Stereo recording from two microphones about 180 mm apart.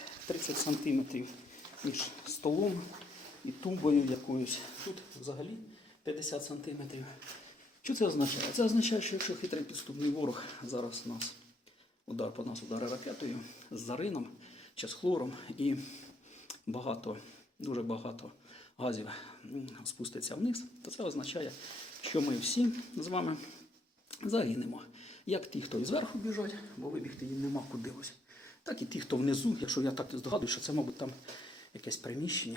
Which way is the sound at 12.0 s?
35° left (ahead or behind).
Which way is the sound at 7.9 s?
50° left (ahead or behind).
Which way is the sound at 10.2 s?
30° left (ahead or behind).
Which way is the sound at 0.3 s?
25° left (ahead or behind).